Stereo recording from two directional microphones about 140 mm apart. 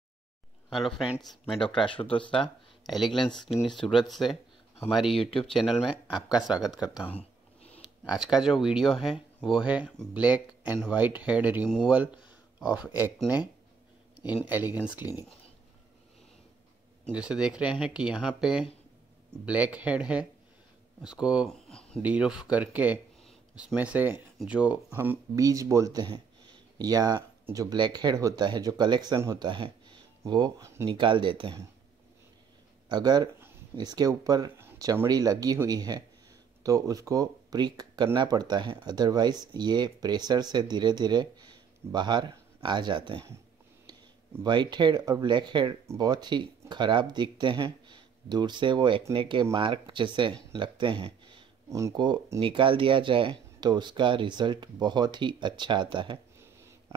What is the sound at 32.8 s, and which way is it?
Speech, 30° right (ahead or behind).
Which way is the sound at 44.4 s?
30° right (ahead or behind).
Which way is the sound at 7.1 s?
45° left (ahead or behind).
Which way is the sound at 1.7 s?
35° left (ahead or behind).